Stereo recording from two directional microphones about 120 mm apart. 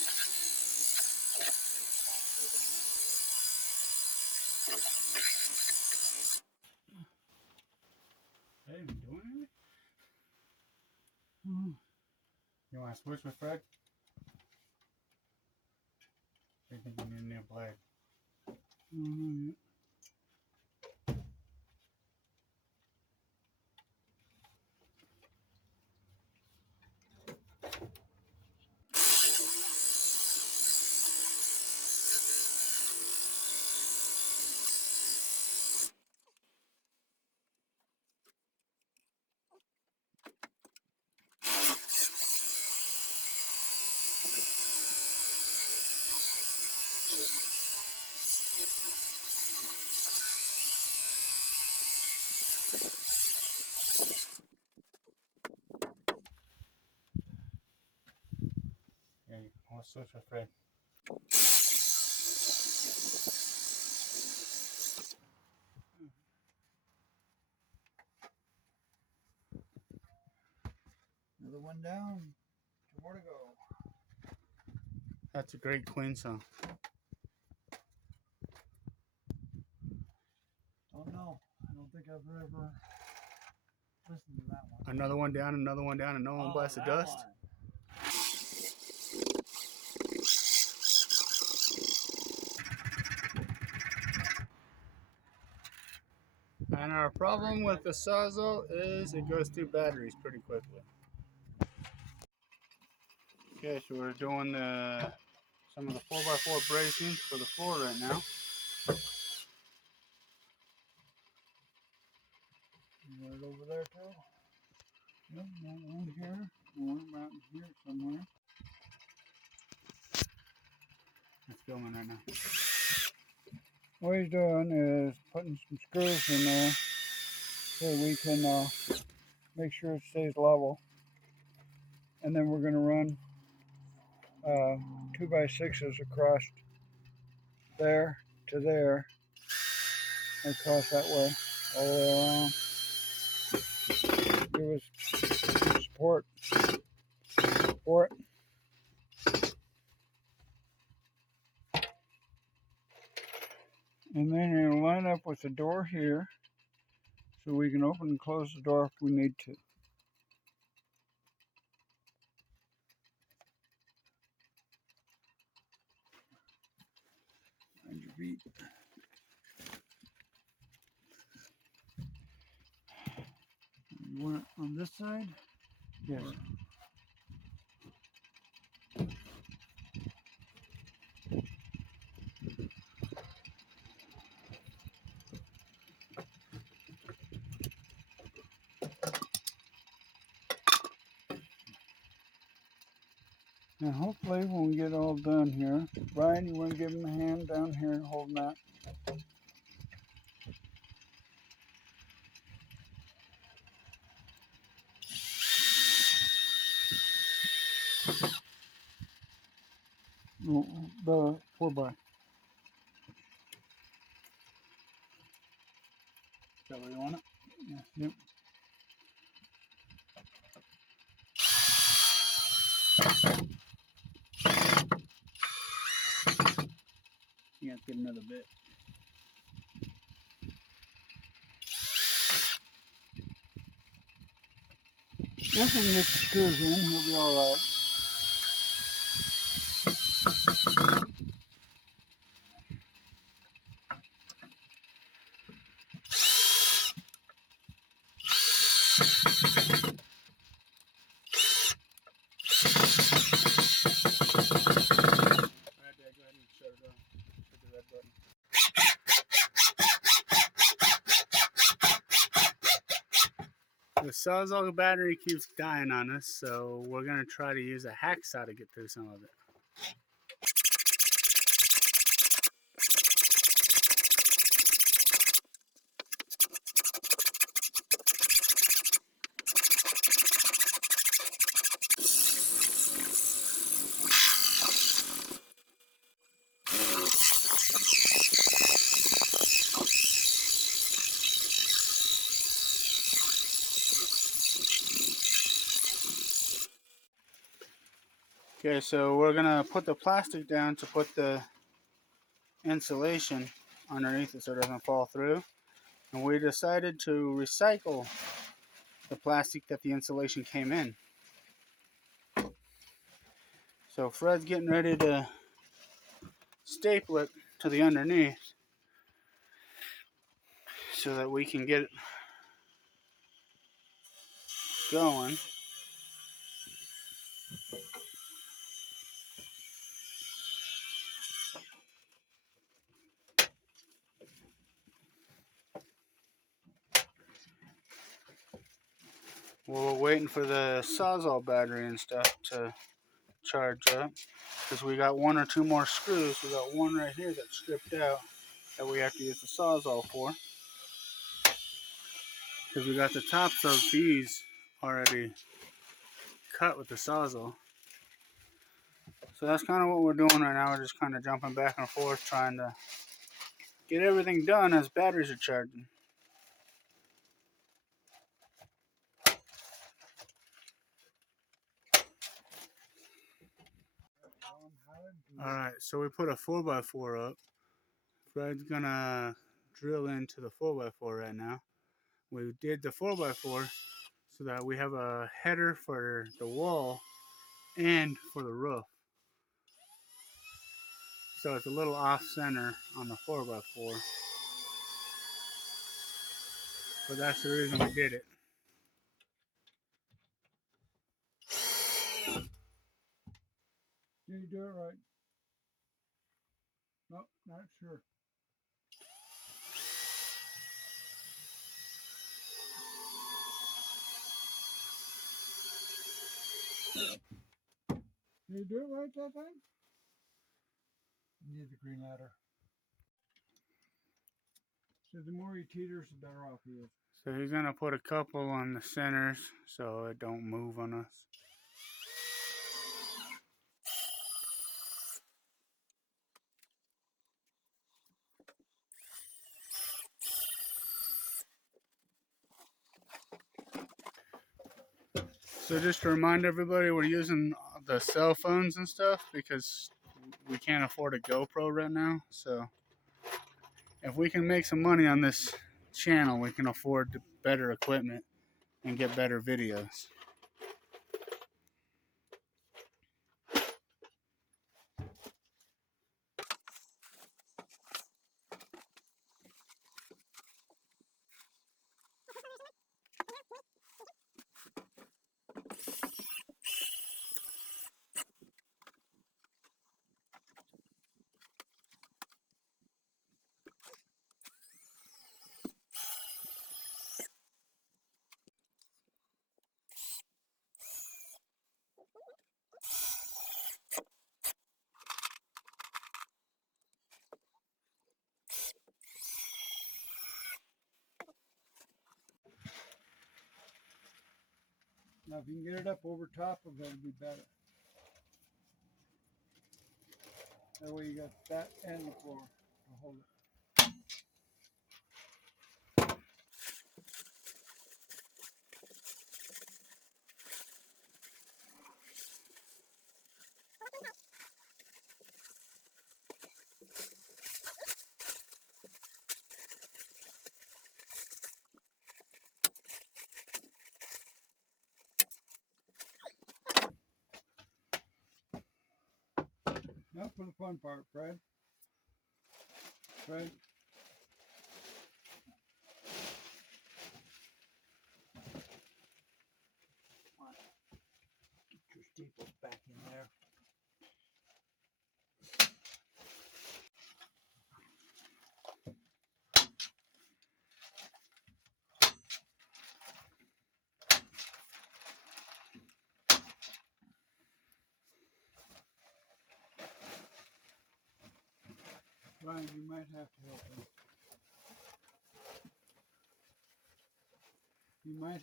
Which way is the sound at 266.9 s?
Centre (ahead or behind).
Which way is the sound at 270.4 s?
5° right (ahead or behind).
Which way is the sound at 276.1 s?
5° right (ahead or behind).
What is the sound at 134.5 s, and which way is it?
Speech, 20° left (ahead or behind).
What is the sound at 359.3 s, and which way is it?
Speech, centre (ahead or behind).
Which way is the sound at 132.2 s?
5° left (ahead or behind).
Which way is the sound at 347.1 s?
10° left (ahead or behind).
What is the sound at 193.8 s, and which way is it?
Speech, centre (ahead or behind).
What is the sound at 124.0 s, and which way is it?
Speech, 10° left (ahead or behind).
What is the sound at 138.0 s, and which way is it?
Speech, 15° left (ahead or behind).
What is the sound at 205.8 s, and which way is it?
Whistle, 5° right (ahead or behind).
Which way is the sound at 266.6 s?
20° left (ahead or behind).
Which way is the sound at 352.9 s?
5° right (ahead or behind).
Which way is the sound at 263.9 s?
Centre (ahead or behind).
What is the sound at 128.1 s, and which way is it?
Speech, centre (ahead or behind).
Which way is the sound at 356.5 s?
Centre (ahead or behind).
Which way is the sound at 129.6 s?
10° left (ahead or behind).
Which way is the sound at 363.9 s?
5° left (ahead or behind).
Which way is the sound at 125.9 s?
Centre (ahead or behind).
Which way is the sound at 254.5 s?
45° left (ahead or behind).